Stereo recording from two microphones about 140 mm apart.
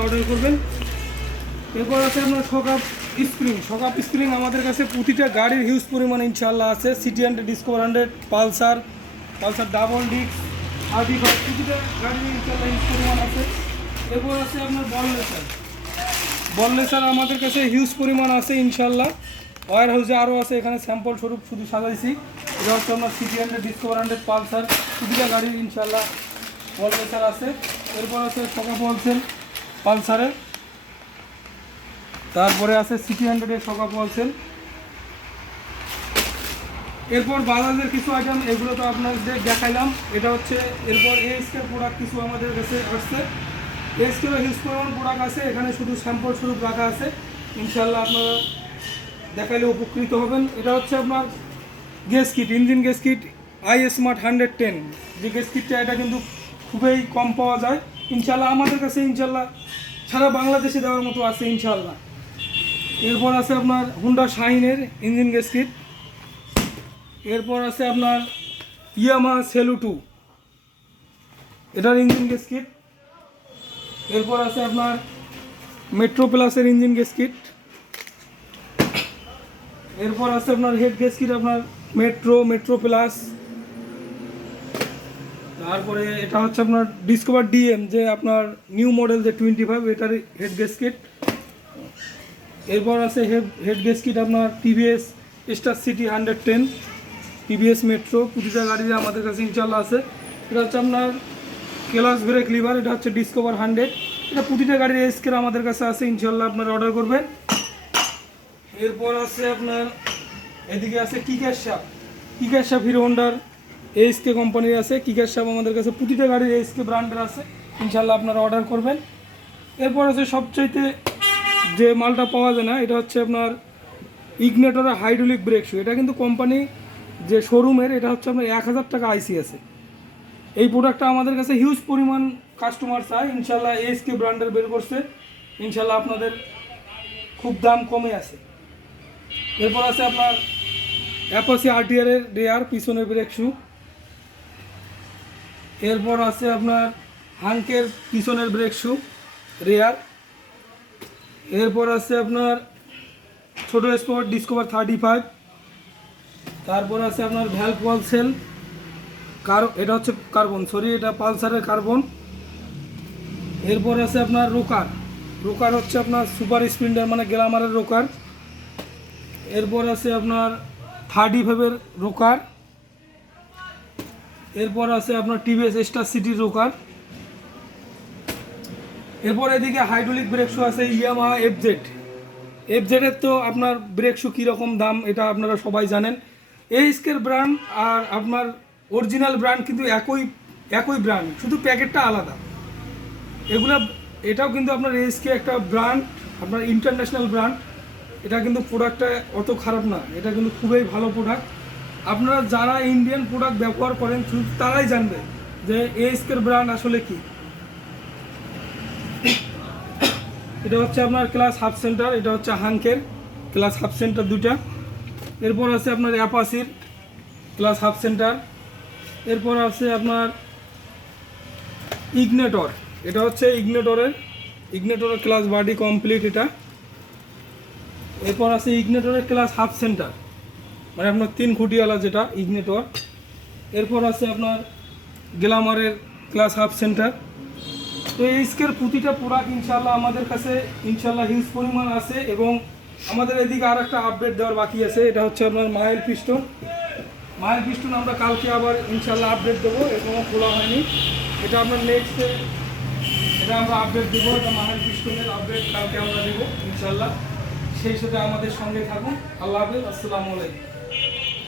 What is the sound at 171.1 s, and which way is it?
Speech, 10° left (ahead or behind).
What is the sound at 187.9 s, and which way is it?
Speech, 5° right (ahead or behind).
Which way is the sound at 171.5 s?
20° left (ahead or behind).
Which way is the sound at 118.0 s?
15° right (ahead or behind).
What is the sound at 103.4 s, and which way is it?
Speech, 10° left (ahead or behind).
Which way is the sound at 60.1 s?
10° right (ahead or behind).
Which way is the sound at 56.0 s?
10° right (ahead or behind).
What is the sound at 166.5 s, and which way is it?
Speech, 40° left (ahead or behind).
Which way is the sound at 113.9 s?
40° left (ahead or behind).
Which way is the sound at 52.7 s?
5° left (ahead or behind).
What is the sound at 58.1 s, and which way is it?
A man's voice, 10° right (ahead or behind).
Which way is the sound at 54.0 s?
5° right (ahead or behind).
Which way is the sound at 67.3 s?
5° right (ahead or behind).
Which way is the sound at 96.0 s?
10° left (ahead or behind).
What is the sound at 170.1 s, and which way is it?
Speech, 5° right (ahead or behind).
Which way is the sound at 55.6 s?
5° left (ahead or behind).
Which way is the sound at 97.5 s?
40° left (ahead or behind).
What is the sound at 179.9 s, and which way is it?
Speech, 20° right (ahead or behind).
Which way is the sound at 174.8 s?
Centre (ahead or behind).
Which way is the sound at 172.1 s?
35° left (ahead or behind).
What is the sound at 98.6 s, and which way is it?
Speech, centre (ahead or behind).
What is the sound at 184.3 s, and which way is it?
Speech, 10° left (ahead or behind).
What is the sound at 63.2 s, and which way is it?
Speech, centre (ahead or behind).